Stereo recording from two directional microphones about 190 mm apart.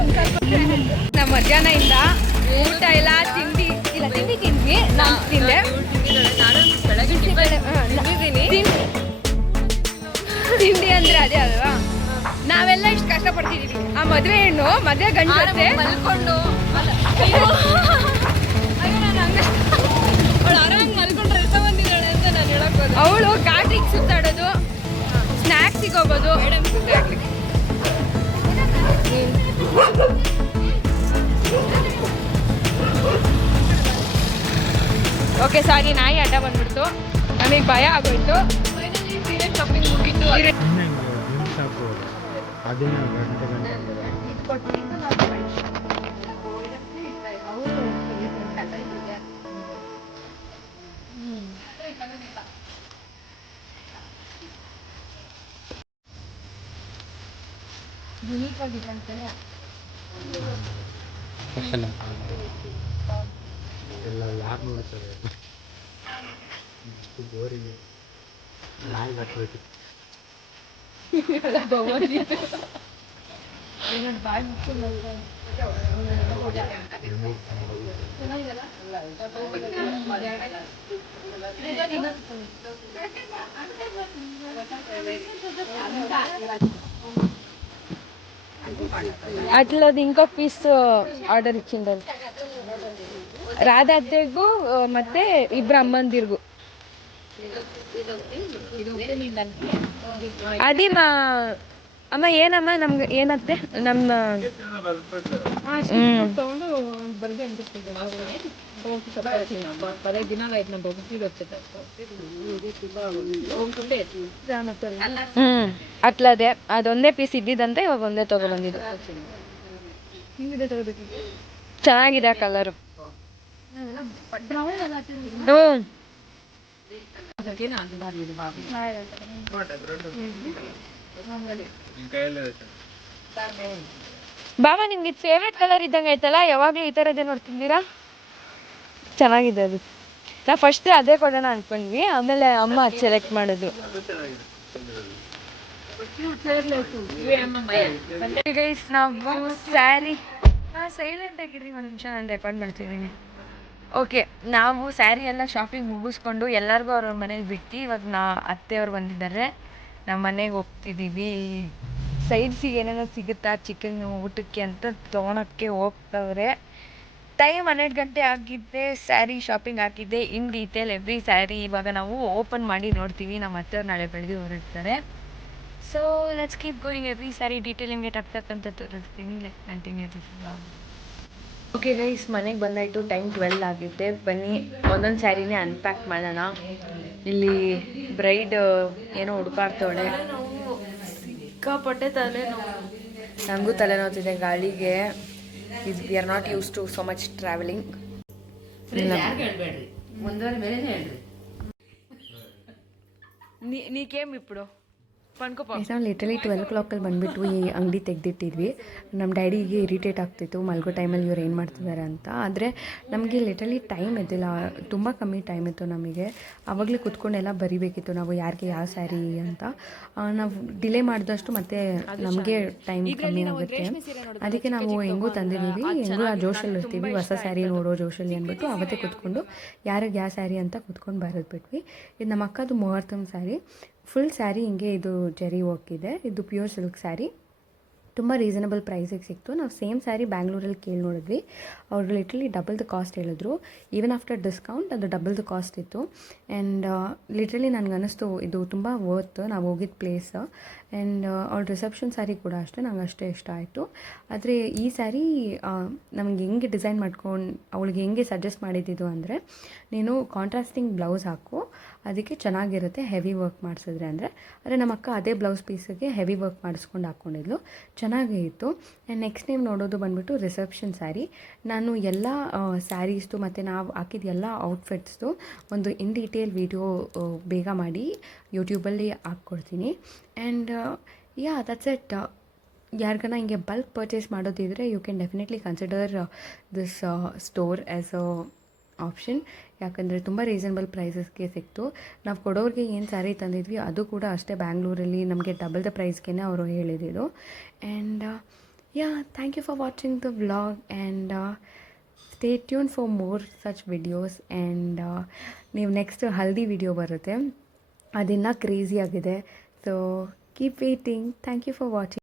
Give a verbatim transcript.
ನಮ್ಮ ಮಧ್ಯಾಹ್ನದಿಂದ ಊಟ ಎಲ್ಲ ತಿಂಡಿ ಇಲ್ಲ ತಿಂಡಿ ತಿಂದ್ವಿ ನಾನು ತಿಂದೆ ತಿಂಡಿ ಅಂದ್ರೆ ಅದೇ ಅಲ್ವಾ ನಾವೆಲ್ಲ ಇಷ್ಟು ಕಷ್ಟಪಡ್ತಿದೀವಿ ಆ ಮದುವೆ ಹೆಣ್ಣು ಮದುವೆ ಗಂಡ ಜೊತೆ ಮಲ್ಕೊಂಡು ಆರಾಮ್ ಮಲ್ಕೊಂಡು ರಸ ಬಂದಿದ್ದಾಳೆ ಅಂತ ನಾನು ಹೇಳಕ್ ಅವಳು ಘಾಟಿಗೆ ಸುತ್ತಾಡೋದು ಸ್ನ್ಯಾಕ್ಸಿಗೆ ಹೋಗೋದು ಸುತ್ತಾಡ್ಲಿಕ್ಕೆ ಓಕೆ ಸಾರಿ ನಾಯಿ ಅಡ್ಡ ಬಂದ್ಬಿಡ್ತು ನಮಗೆ ಭಯ ಆಗೋಯ್ತು ಶಾಪಿಂಗ್ ಮುಗಿತು ಎಲ್ಲ ಯಾರು ನೋಡ್ತಾರೆ ಇಷ್ಟು ಬೋರಿಂಗ್ ನಾಯಿ ಹಾಕ್ಬೇಕು అట్లది ఇంకో పీస్ ఆర్డర్ ఇచ్చిండారు ರಾಧಾತೆಗೂ ಮತ್ತೆ ಇಬ್ರು ಅಮ್ಮಂದಿರ್ಗು ಅದೇ ಅಮ್ಮ ಏನಮ್ಮ ನಮ್ಗೆ ಏನತ್ತೆ ನಮ್ಮ ಅಟ್ಲದೆ ಅದೊಂದೇ ಪೀಸ್ ಇದ್ದಿದ್ದಂತೆ ಇವಾಗ ಒಂದೇ ತಗೊಬಂದಿದ್ದು ಚೆನ್ನಾಗಿದೆ ಕಲರು ಹ್ಞೂ ಬಾಬಾ ನಿಮ್ಗೆ ಫೇವ್ರೆಟ್ ಕಲರ್ ಇದ್ದಂಗೆ ಆಯ್ತಲ್ಲ ಯಾವಾಗಲೂ ಈ ಥರದ್ದೇ ನೋಡ್ತಿದ್ದೀರಾ ಚೆನ್ನಾಗಿದೆ ಅದು ನಾ ಫಸ್ಟ್ ಅದೇ ಕೊಡೋಣ ಅನ್ಕೊಂಡ್ವಿ ಆಮೇಲೆ ಅಮ್ಮ ಅದು ಸೆಲೆಕ್ಟ್ ಮಾಡಿದ್ರು ಗೈಸ್ ನಾವು ಸ್ಯಾರಿ ಹಾಂ ಸೈಲೆಂಟ್ ಆಗಿರಿ ಒಂದು ನಿಮಿಷ ನಾನು ರೆಕಾರ್ಡ್ ಮಾಡ್ತಿದ್ದೀನಿ ಓಕೆ ನಾವು ಸ್ಯಾರಿ ಎಲ್ಲ ಶಾಪಿಂಗ್ ಮುಗಿಸ್ಕೊಂಡು ಎಲ್ಲರಿಗೂ ಅವ್ರ ಮನೇಲಿ ಬಿಟ್ಟು ಇವಾಗ ನಾ ಅತ್ತೆಯವ್ರು ಬಂದಿದ್ದಾರೆ ನಮ್ಮ ಮನೆಗೆ ಹೋಗ್ತಿದ್ದೀವಿ ಸೈಡ್ಸಿಗೆ ಏನೇನೋ ಸಿಗುತ್ತಾ ಚಿಕನ್ ಊಟಕ್ಕೆ ಅಂತ ತೊಗೊಳಕ್ಕೆ ಹೋಗ್ತವ್ರೆ ಟೈಮ್ ಹನ್ನೆರಡು ಗಂಟೆ ಆಗಿದ್ದೆ, ಸ್ಯಾರಿ ಶಾಪಿಂಗ್ ಹಾಕಿದ್ದೆ. ಇನ್ ಡೀಟೇಲ್ ಎವ್ರಿ ಸ್ಯಾರಿ ಇವಾಗ ನಾವು ಓಪನ್ ಮಾಡಿ ನೋಡ್ತೀವಿ. ನಮ್ಮ ಅತ್ತೆ ನಾಳೆ ಬೆಳಗ್ಗೆ ಹೊರಡ್ತಾರೆ. So let's keep going. Every sari detailing ಟಕ್ತಕ್ಕಂತ ತೋರಿಸ್ತೀನಿ. Let continue this vlog. Okay guys, ಮನೆಗೆ ಬಂದಾಯಿತು. ಟೈಮ್ ಟ್ವೆಲ್ ಆಗಿದೆ. ಬನ್ನಿ ಒಂದೊಂದು ಸ್ಯಾರಿನೇ ಅನ್ಪ್ಯಾಕ್ ಮಾಡೋಣ. ಇಲ್ಲಿ ಬ್ರೈಡ್ ಏನೋ ಹುಡುಕಾಡ್ತವಳೆ. ಸಿಕ್ಕಾಪಟ್ಟೆ ತಲೆನೋವು. ನನಗೂ ತಲೆನೋತಿದೆ ಗಾಳಿಗೆ. Is we are not use to so much travelling. ನೀಕೇಮ್ ಇಪ್ಪಡು ನಾವು ಲಿಟರಲಿ ಟ್ವೆಲ್ ಓ ಕ್ಲಾಕಲ್ಲಿ ಬಂದುಬಿಟ್ಟು ಈ ಅಂಗಡಿ ತೆಗೆದಿಟ್ಟಿದ್ವಿ. ನಮ್ಮ ಡ್ಯಾಡಿಗೆ ಇರಿಟೇಟ್ ಆಗ್ತಿತ್ತು ಮಲ್ಗೋ ಟೈಮಲ್ಲಿ ಇವ್ರು ಏನು ಮಾಡ್ತಿದ್ದಾರೆ ಅಂತ. ಆದರೆ ನಮಗೆ ಲಿಟರಲಿ ಟೈಮ್ ಇದ್ದಿಲ್ಲ, ತುಂಬ ಕಮ್ಮಿ ಟೈಮ್ ಇತ್ತು ನಮಗೆ. ಆವಾಗಲೇ ಕುತ್ಕೊಂಡೆಲ್ಲ ಬರಿಬೇಕಿತ್ತು ನಾವು ಯಾರಿಗೆ ಯಾವ ಸ್ಯಾರಿ ಅಂತ. ನಾವು ಡಿಲೇ ಮಾಡಿದಷ್ಟು ಮತ್ತೆ ನಮಗೆ ಟೈಮ್ ಕಮ್ಮಿ ಆಗುತ್ತೆ. ಅದಕ್ಕೆ ನಾವು ಹೆಂಗೂ ತಂದಿದ್ದೀವಿ, ಹೆಂಗೂ ಆ ಜೋಶಲ್ಲಿ ಇರ್ತೀವಿ, ಹೊಸ ಸ್ಯಾರಿ ನೋಡೋ ಜೋಶಲ್ಲಿ ಅಂದ್ಬಿಟ್ಟು ಅವತ್ತೇ ಕುತ್ಕೊಂಡು ಯಾರಿಗೆ ಯಾವ ಸ್ಯಾರಿ ಅಂತ ಕುತ್ಕೊಂಡು ಬರೋದು ಬಿಟ್ವಿ. ಇದು ನಮ್ಮ ಅಕ್ಕದು ಮುಹೂರ್ತಮ್ ಸ್ಯಾರಿ. ಫುಲ್ ಸ್ಯಾರಿ ಹಿಂಗೆ ಇದು ಜರಿ ವರ್ಕ್ ಇದೆ. ಇದು ಪ್ಯೂರ್ ಸಿಲ್ಕ್ ಸ್ಯಾರಿ. ತುಂಬ ರೀಸನಬಲ್ ಪ್ರೈಸಿಗೆ ಸಿಕ್ತು. ನಾವು ಸೇಮ್ ಸ್ಯಾರಿ ಬ್ಯಾಂಗ್ಳೂರಲ್ಲಿ ಕೇಳಿ ನೋಡಿದ್ವಿ. ಅವರು ಲಿಟ್ರಲಿ ಡಬಲ್ ದ ಕಾಸ್ಟ್ ಹೇಳಿದ್ರು. ಈವನ್ ಆಫ್ಟರ್ ಡಿಸ್ಕೌಂಟ್ ಅದು ಡಬಲ್ ದ ಕಾಸ್ಟ್ ಇತ್ತು. ಆ್ಯಂಡ್ ಲಿಟ್ರಲಿ ನನಗೆ ಅನ್ನಿಸ್ತು ಇದು ತುಂಬ ವರ್ತ್ ನಾವು ಹೋಗಿದ್ದ ಪ್ಲೇಸ್. ಆ್ಯಂಡ್ ಅವ್ರ ರಿಸೆಪ್ಷನ್ ಸ್ಯಾರಿ ಕೂಡ ಅಷ್ಟೇ ನಂಗೆ ಅಷ್ಟೇ ಇಷ್ಟ ಆಯಿತು. ಆದರೆ ಈ ಸ್ಯಾರಿ ನಮಗೆ ಹೆಂಗೆ ಡಿಸೈನ್ ಮಾಡ್ಕೊಂಡು ಅವಳಿಗೆ ಹೆಂಗೆ ಸಜೆಸ್ಟ್ ಮಾಡಿದ್ದು ಅಂದರೆ, ನೀನು ಕಾಂಟ್ರಾಸ್ಟಿಂಗ್ ಬ್ಲೌಸ್ ಹಾಕು, ಅದಕ್ಕೆ ಚೆನ್ನಾಗಿರುತ್ತೆ ಹೆವಿ ವರ್ಕ್ ಮಾಡಿಸಿದ್ರೆ ಅಂದರೆ. ಆದರೆ ನಮ್ಮ ಅಕ್ಕ ಅದೇ ಬ್ಲೌಸ್ ಪೀಸಿಗೆ ಹೆವಿ ವರ್ಕ್ ಮಾಡಿಸ್ಕೊಂಡು ಹಾಕ್ಕೊಂಡಿದ್ಲು. ಚೆನ್ನಾಗೇ ಇತ್ತು. ಆ್ಯಂಡ್ ನೆಕ್ಸ್ಟ್ ನೀವು ನೋಡೋದು ಬಂದುಬಿಟ್ಟು ರಿಸೆಪ್ಷನ್ ಸ್ಯಾರಿ. ನಾನು ಎಲ್ಲ ಸ್ಯಾರೀಸ್ದು ಮತ್ತು ನಾವು ಹಾಕಿದ ಎಲ್ಲ ಔಟ್ಫಿಟ್ಸ್ದು ಒಂದು ಇನ್ ಡೀಟೇಲ್ ವಿಡಿಯೋ ಬೇಗ ಮಾಡಿ ಯೂಟ್ಯೂಬಲ್ಲಿ ಹಾಕ್ಕೊಡ್ತೀನಿ. And yeah that's it. ಯಾರಿಗಾನ ಹಿಂಗೆ bulk purchase ಮಾಡೋದಿದ್ರೆ you can definitely consider this store as a option. ಯಾಕಂದರೆ ತುಂಬ ರೀಸನಬಲ್ ಪ್ರೈಸಸ್ಗೆ ಸಿಕ್ತು. ನಾವು ಕೊಡೋರಿಗೆ ಏನು ಸ್ಯಾರಿ ತಂದಿದ್ವಿ ಅದು ಕೂಡ ಅಷ್ಟೇ ಬ್ಯಾಂಗ್ಳೂರಲ್ಲಿ ನಮಗೆ ಡಬಲ್ ದ ಪ್ರೈಸ್ಗೆ ಅವರು ಹೇಳಿದ್ದು. And yeah thank you for watching the vlog. And stay tune for more such videos. And ನೀವು ನೆಕ್ಸ್ಟ್ ಹಲ್ದಿ ವಿಡಿಯೋ ಬರುತ್ತೆ, ಅದಿನ್ನೂ ಕ್ರೇಜಿಯಾಗಿದೆ. So keep waiting. Thank you for watching.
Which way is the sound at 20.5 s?
35° right (ahead or behind).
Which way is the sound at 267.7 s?
10° right (ahead or behind).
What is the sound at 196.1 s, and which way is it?
A woman's voice, 10° left (ahead or behind).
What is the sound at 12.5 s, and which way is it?
Music, centre (ahead or behind).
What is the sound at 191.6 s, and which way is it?
Speech, 5° right (ahead or behind).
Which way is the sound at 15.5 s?
5° left (ahead or behind).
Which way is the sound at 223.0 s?
40° left (ahead or behind).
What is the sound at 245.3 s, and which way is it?
A woman's voice, 10° right (ahead or behind).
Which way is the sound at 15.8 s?
15° right (ahead or behind).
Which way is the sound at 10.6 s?
Centre (ahead or behind).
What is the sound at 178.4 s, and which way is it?
Speech, centre (ahead or behind).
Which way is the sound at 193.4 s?
15° left (ahead or behind).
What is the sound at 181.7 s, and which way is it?
Speech, centre (ahead or behind).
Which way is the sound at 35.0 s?
Centre (ahead or behind).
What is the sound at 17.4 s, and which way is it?
Speech, 30° right (ahead or behind).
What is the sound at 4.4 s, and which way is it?
Speech, centre (ahead or behind).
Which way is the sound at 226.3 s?
10° right (ahead or behind).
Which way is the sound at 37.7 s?
Centre (ahead or behind).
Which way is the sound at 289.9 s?
5° right (ahead or behind).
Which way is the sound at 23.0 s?
Centre (ahead or behind).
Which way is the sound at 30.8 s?
Centre (ahead or behind).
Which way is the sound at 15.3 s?
20° right (ahead or behind).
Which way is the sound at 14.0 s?
5° left (ahead or behind).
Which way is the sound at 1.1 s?
5° left (ahead or behind).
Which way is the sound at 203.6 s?
20° left (ahead or behind).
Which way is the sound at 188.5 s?
15° left (ahead or behind).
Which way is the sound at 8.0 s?
20° right (ahead or behind).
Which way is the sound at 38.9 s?
Centre (ahead or behind).